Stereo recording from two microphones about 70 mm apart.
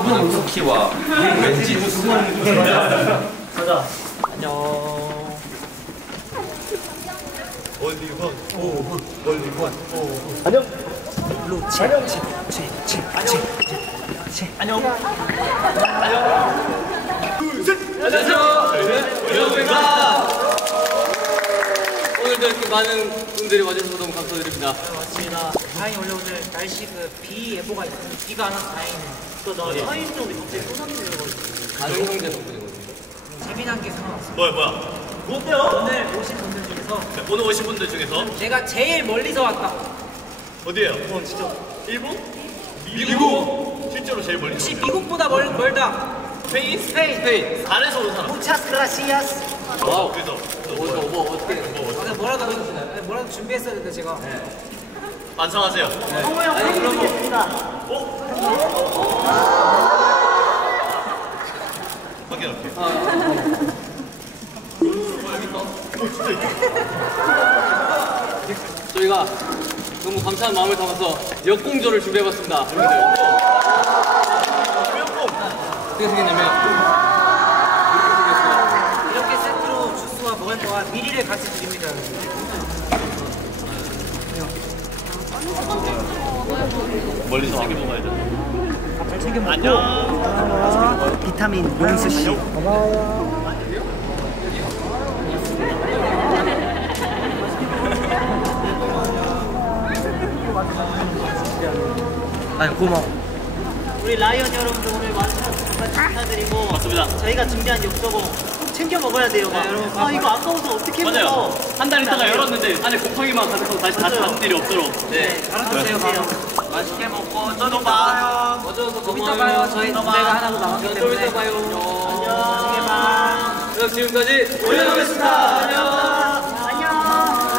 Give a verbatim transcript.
쿠키와 왠지 가자. 안녕. 올리원 오 올리원 오 안녕. 루치 안녕. 치치치 치 안녕. 안녕. 둘 셋. 안녕하세요. 저희는 올리원입니다. 오늘도 이렇게 많은 분들이 와주셔서 너무 감사드립니다. 네, 맞습니다. 다행히 원래 오늘 날씨 그 비 예보가 있었는데 비가 안 와서 다행이네요. 또 너 서 있는 쪽이 갑자기 쏟아지는 가능 형제 덕분이거든요. 재미난 게 상관없어. 뭐야 뭐야? 어때요? 오늘 오신 분들 중에서 네, 오늘 오신 분들 중에서 제가 제일 멀리서 왔다. 어디에요? 어 진짜 일본? 미국? 미국? 실제로 제일 멀리. 혹시 미국보다 멀, 멀다. 스페인? 스페인. 스페인. 잘해서 온 사람. 무차스 그라시아스. 와우. 그래서 뭐, 뭐 어떻게 뭐 아, 뭐라도 해주시나요? 뭐라도 준비했어야 되는데 제가. 네. 완성하세요. 네. 성호 형 팬이 되겠습니다. 어? 확인할게. 아, 어, 여기 있다. 오, 진짜 있다. 저희가 너무 감사한 마음을 담아서 역공조를 준비해봤습니다. 여러분들. 역공! 어떻게 생겼냐면 이렇게 생겼어요. 이렇게 세트로 주스와 먹을 거와 미리를 같이 드립니다. 멀리서 챙겨 먹어야죠. 잘 챙겨 먹고. 안녕. 비타민 용수 씨. 고마워요. 아니 고마워. 우리 라이언 여러분들 오늘 많은 축하드리고. 맞습니다. 저희가 준비한 욕서고 꼭 챙겨 먹어야 돼요. 막. 네, 아 아, 이거 아까워서 어떻게 먹어? 한 달 있다가 열었는데 안에 곰팡이만 가득하고 다시 다시 닿을 일이 없도록. 네, 알아주세요. 맛있게 먹고 좀 봐요. 어쩌서 좀 이따 봐요. 저희 노래가 하나도 나왔기 때문에. 좀 이따 봐요. 안녕. 나중에 봐. 그럼 지금까지 올려놓겠습니다. 안녕.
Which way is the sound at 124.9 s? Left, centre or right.
Centre.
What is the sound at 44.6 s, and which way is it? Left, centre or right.
Speech, centre.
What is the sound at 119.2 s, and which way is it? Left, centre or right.
Speech, centre.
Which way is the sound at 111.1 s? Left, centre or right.
Centre.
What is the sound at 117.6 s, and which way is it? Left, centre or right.
Speech, centre.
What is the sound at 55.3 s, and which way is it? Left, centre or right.
A man's voice, centre.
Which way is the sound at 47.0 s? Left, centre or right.
Centre.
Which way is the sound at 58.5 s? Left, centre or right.
Right.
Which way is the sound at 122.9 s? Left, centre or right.
Centre.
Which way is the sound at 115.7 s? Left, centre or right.
Centre.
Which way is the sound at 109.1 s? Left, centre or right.
Centre.